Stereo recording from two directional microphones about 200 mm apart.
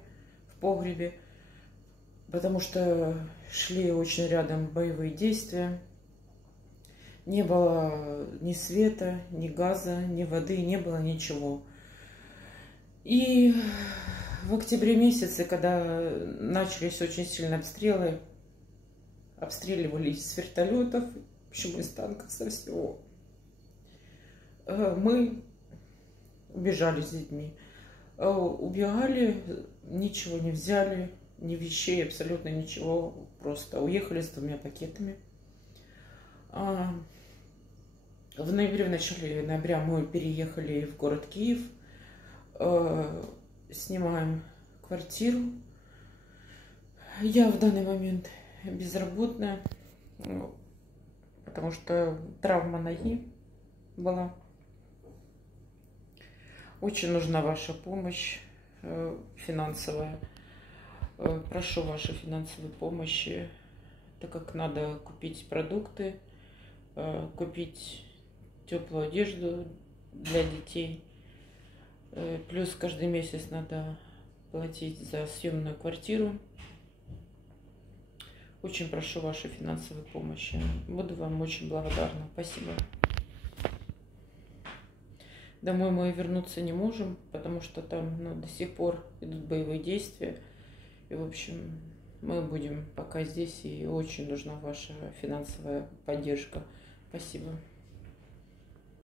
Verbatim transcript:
в погребе, потому что шли очень рядом боевые действия. Не было ни света, ни газа, ни воды, не было ничего. И в октябре месяце, когда начались очень сильные обстрелы, обстреливались с вертолетов, в общем, из танков, со всего, мы убежали с детьми. Убегали, ничего не взяли, ни вещей, абсолютно ничего, просто уехали с двумя пакетами. В ноябре, в начале ноября мы переехали в город Киев, снимаем квартиру. Я в данный момент безработная, потому что травма ноги была. Очень нужна ваша помощь финансовая. Прошу вашей финансовой помощи, так как надо купить продукты, купить теплую одежду для детей. Плюс каждый месяц надо платить за съемную квартиру. Очень прошу вашей финансовой помощи. Буду вам очень благодарна. Спасибо. Домой мы вернуться не можем, потому что там ну, до сих пор идут боевые действия. И, в общем, мы будем пока здесь, и очень нужна ваша финансовая поддержка. Спасибо.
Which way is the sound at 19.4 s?
15° left (ahead or behind).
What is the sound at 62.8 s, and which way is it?
Speech, centre (ahead or behind).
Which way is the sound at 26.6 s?
15° left (ahead or behind).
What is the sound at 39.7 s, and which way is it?
Speech, 20° left (ahead or behind).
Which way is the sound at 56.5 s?
10° left (ahead or behind).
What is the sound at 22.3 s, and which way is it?
Speech, 15° left (ahead or behind).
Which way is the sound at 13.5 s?
20° left (ahead or behind).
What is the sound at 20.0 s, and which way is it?
Speech, 15° left (ahead or behind).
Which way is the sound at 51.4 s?
15° left (ahead or behind).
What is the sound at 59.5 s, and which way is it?
Speech, 10° left (ahead or behind).